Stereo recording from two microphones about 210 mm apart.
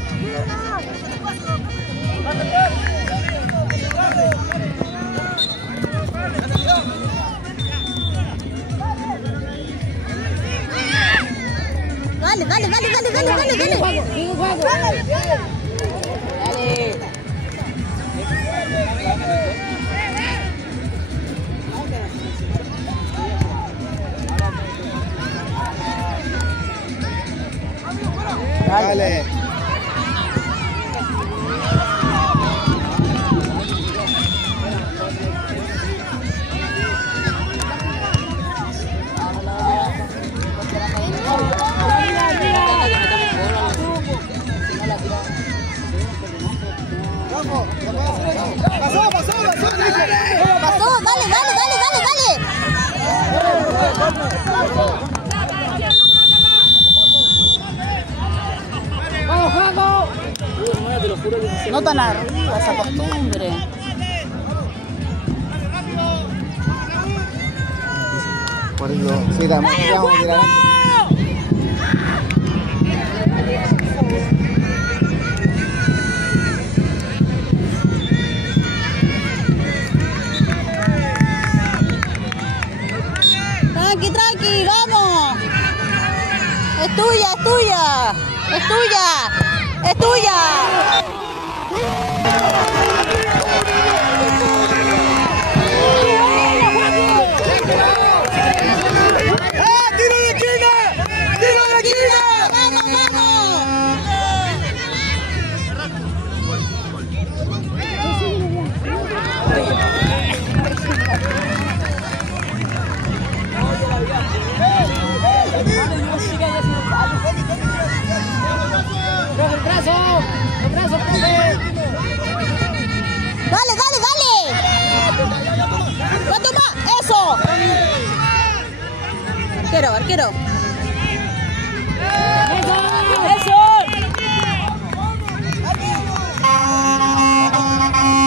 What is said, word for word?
Dale, dale, dale, dale, dale, dale, dale. Dale. Dale. Pasó, pasó, pasó, pasó, dale, dale, dale, dale, dale. Vamos, vamos. No tan arriba esa costumbre. Por eso, sí, la vamos a tirar. Tranqui, tranqui, vamos. Es tuya, es tuya. Es tuya. Es tuya. ¡Ah, tiro de esquina! ¡Tiro de esquina! ¡Vamos, vamos! ¡El brazo! ¡El brazo! ¡Dale, dale, dale! ¡Va, toma! ¡Eso! Arquero, arquero. ¡Eso! ¡Eso!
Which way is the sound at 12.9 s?
50° left (ahead or behind).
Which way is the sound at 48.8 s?
40° right (ahead or behind).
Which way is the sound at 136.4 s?
35° right (ahead or behind).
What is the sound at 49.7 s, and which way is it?
Speech, 55° left (ahead or behind).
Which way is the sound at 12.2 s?
50° left (ahead or behind).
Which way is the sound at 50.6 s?
15° right (ahead or behind).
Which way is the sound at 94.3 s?
50° right (ahead or behind).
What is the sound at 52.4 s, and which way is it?
Run, 10° left (ahead or behind).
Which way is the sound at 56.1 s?
55° left (ahead or behind).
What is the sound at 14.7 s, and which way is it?
Vehicle, 10° right (ahead or behind).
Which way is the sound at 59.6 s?
30° left (ahead or behind).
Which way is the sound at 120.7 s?
35° left (ahead or behind).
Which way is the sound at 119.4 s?
35° left (ahead or behind).